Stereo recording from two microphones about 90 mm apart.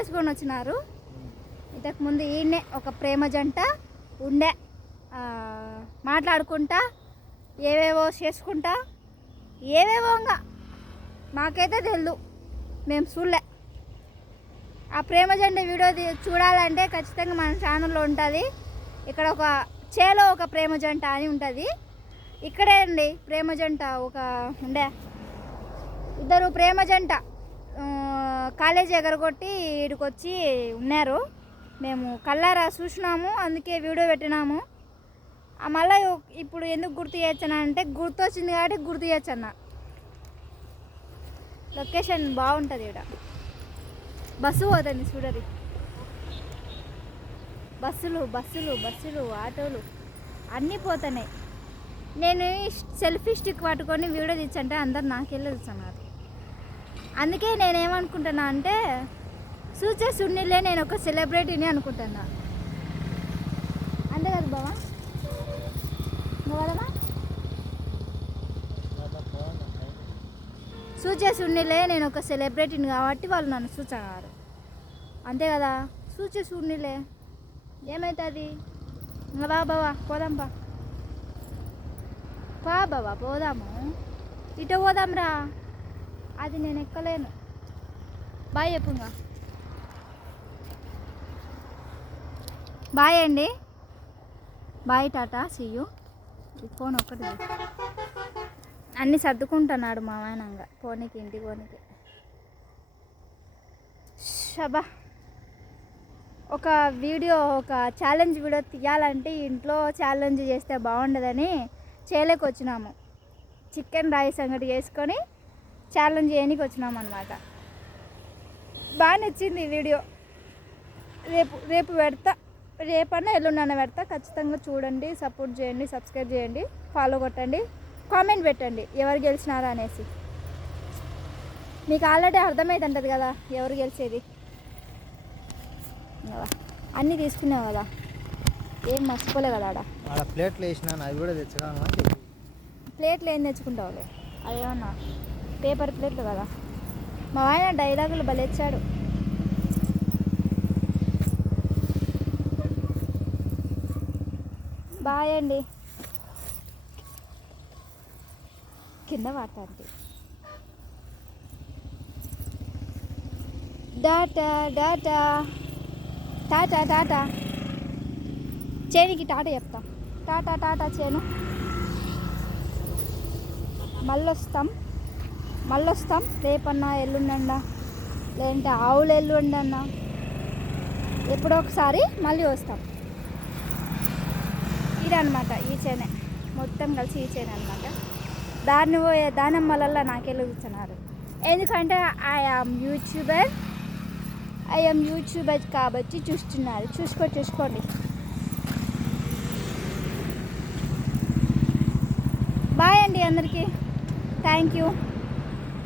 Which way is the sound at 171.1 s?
20° left (ahead or behind).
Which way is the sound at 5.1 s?
25° left (ahead or behind).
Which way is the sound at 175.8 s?
45° left (ahead or behind).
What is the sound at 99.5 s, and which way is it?
A woman's voice, 35° left (ahead or behind).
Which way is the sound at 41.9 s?
20° left (ahead or behind).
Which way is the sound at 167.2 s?
20° left (ahead or behind).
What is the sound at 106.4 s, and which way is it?
Speech, 10° left (ahead or behind).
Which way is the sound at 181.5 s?
35° left (ahead or behind).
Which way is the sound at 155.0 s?
40° left (ahead or behind).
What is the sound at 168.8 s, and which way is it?
A woman's voice, 65° left (ahead or behind).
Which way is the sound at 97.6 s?
35° left (ahead or behind).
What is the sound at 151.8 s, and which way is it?
Vehicle, centre (ahead or behind).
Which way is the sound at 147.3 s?
35° left (ahead or behind).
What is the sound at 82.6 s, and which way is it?
Speech, 30° left (ahead or behind).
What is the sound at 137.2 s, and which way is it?
Speech, 50° left (ahead or behind).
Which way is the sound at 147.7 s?
25° left (ahead or behind).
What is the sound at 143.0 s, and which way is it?
Speech, 35° left (ahead or behind).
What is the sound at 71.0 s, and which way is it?
Speech, 30° left (ahead or behind).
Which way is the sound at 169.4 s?
45° left (ahead or behind).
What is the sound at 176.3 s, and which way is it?
Speech, 30° left (ahead or behind).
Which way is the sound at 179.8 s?
10° left (ahead or behind).